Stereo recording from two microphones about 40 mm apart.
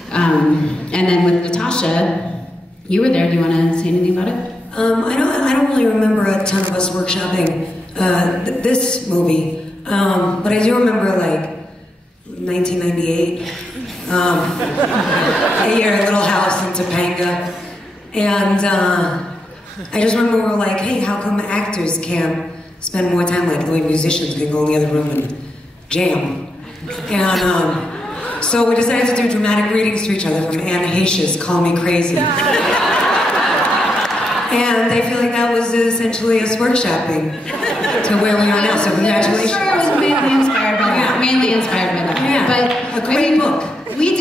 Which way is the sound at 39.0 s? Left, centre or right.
Left.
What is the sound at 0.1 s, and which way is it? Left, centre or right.
A woman's voice, left.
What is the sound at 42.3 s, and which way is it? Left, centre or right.
A woman's voice, left.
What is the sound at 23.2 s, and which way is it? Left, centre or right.
A woman's voice, left.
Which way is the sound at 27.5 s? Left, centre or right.
Left.